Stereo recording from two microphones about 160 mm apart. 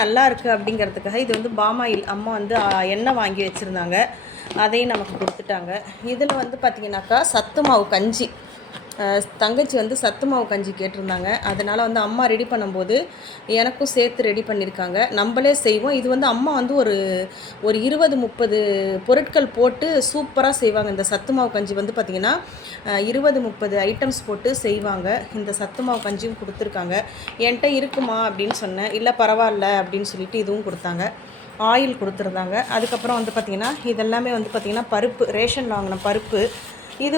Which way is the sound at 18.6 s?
30° left (ahead or behind).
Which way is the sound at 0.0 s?
20° left (ahead or behind).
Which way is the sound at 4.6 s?
45° right (ahead or behind).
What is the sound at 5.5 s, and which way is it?
A woman's voice, 20° left (ahead or behind).